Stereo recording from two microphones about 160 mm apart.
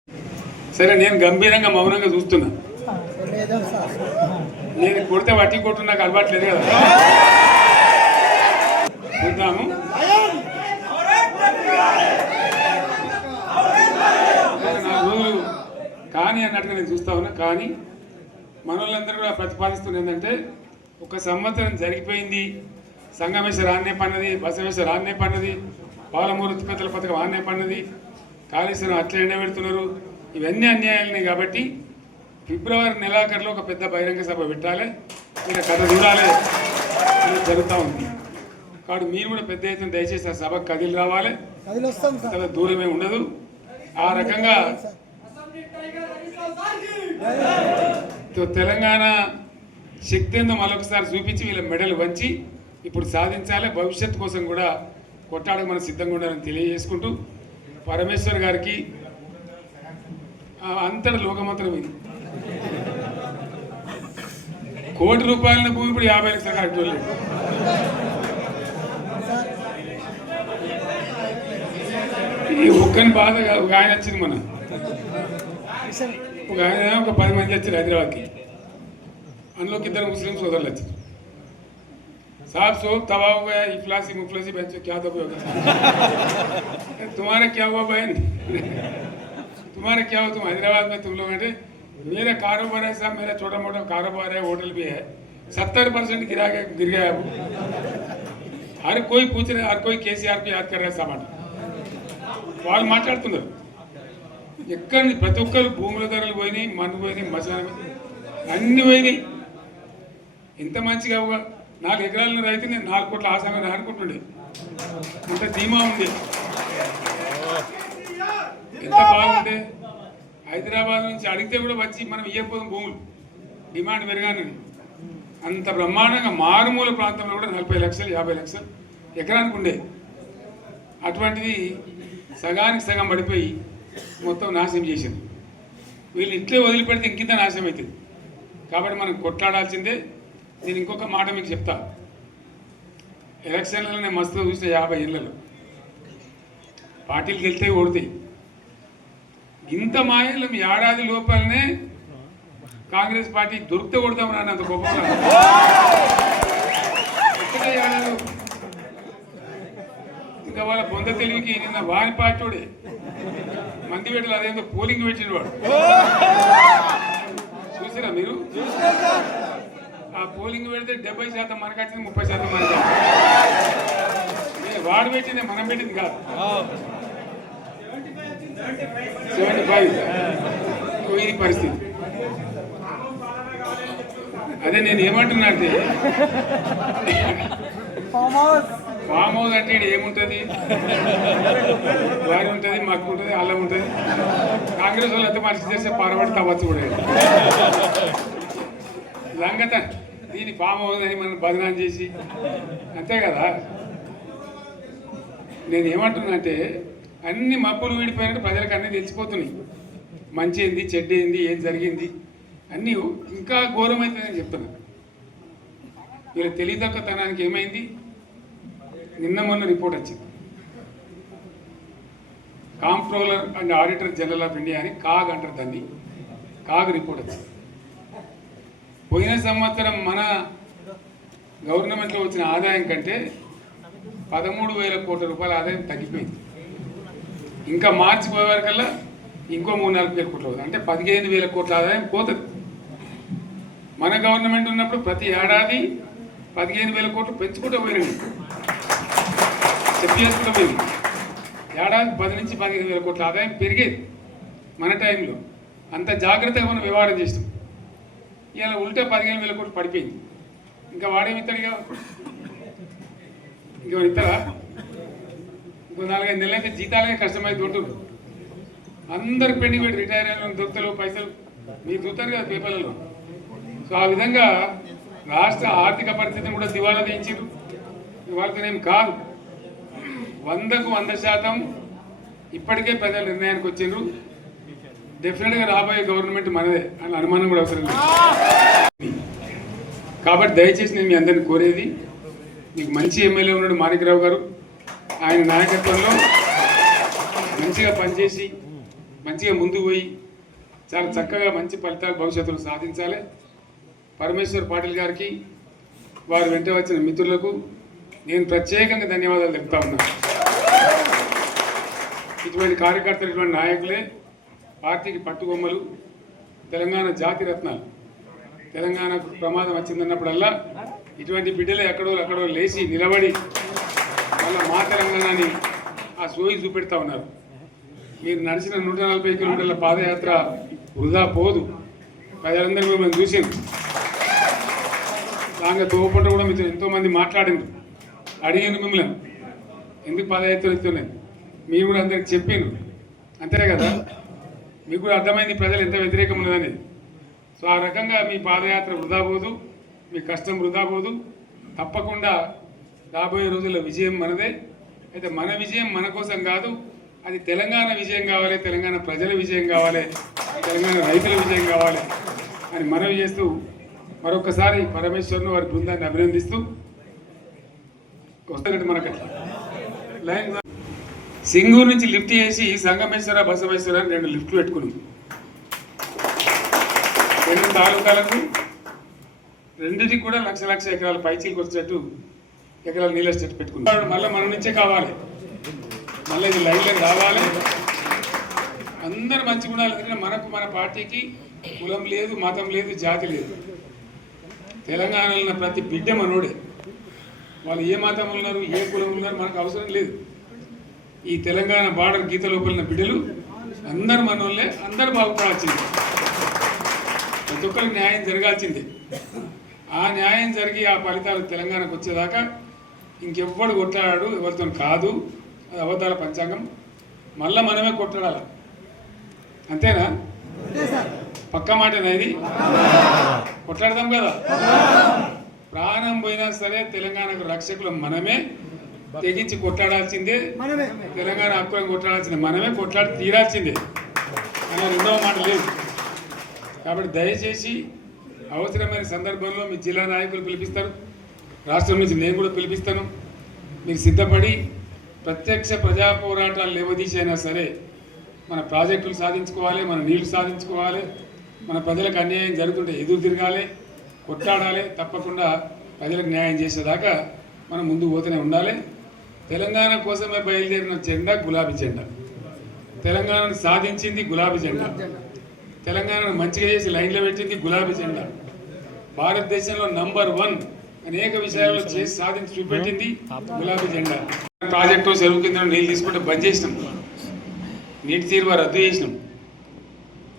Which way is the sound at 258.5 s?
65° right (ahead or behind).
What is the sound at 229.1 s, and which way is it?
A man's voice, 65° right (ahead or behind).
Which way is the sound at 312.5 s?
65° right (ahead or behind).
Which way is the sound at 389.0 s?
65° right (ahead or behind).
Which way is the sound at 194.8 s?
65° right (ahead or behind).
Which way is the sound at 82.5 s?
55° right (ahead or behind).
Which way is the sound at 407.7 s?
55° right (ahead or behind).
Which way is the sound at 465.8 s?
55° right (ahead or behind).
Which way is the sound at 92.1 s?
60° right (ahead or behind).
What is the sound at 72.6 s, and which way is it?
Speech, 55° right (ahead or behind).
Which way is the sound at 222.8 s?
65° right (ahead or behind).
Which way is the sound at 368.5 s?
65° right (ahead or behind).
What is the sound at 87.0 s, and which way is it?
Speech, 55° right (ahead or behind).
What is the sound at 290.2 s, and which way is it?
A man's voice, 65° right (ahead or behind).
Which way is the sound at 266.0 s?
60° right (ahead or behind).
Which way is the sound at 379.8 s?
50° right (ahead or behind).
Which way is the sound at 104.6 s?
60° right (ahead or behind).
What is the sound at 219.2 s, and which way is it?
A man's voice, 65° right (ahead or behind).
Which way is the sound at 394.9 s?
60° right (ahead or behind).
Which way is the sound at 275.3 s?
60° right (ahead or behind).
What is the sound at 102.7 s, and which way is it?
Speech, 55° right (ahead or behind).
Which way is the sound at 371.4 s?
50° right (ahead or behind).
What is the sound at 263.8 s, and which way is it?
A man's voice, 60° right (ahead or behind).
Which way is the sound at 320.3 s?
60° right (ahead or behind).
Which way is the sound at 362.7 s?
60° right (ahead or behind).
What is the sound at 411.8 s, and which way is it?
A man's voice, 60° right (ahead or behind).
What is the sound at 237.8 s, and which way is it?
A man's voice, 65° right (ahead or behind).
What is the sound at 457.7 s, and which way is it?
A man's voice, 60° right (ahead or behind).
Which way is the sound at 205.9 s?
65° right (ahead or behind).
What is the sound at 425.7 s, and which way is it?
A man's voice, 55° right (ahead or behind).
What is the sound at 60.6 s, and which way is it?
A man's voice, 60° right (ahead or behind).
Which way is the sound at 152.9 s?
55° right (ahead or behind).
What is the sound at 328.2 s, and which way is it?
A man's voice, 65° right (ahead or behind).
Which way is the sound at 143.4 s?
55° right (ahead or behind).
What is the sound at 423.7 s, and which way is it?
A man's voice, 55° right (ahead or behind).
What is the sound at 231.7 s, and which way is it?
A man's voice, 65° right (ahead or behind).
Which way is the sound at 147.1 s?
55° right (ahead or behind).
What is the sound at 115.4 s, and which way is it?
A man's voice, 60° right (ahead or behind).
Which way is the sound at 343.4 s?
60° right (ahead or behind).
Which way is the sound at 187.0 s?
60° right (ahead or behind).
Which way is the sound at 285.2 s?
65° right (ahead or behind).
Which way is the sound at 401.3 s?
60° right (ahead or behind).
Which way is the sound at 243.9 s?
60° right (ahead or behind).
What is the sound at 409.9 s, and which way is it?
A man's voice, 60° right (ahead or behind).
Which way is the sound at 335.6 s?
60° right (ahead or behind).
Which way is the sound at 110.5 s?
60° right (ahead or behind).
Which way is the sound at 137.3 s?
60° right (ahead or behind).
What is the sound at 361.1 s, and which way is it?
A man's voice, 60° right (ahead or behind).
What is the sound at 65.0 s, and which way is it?
A man's voice, 60° right (ahead or behind).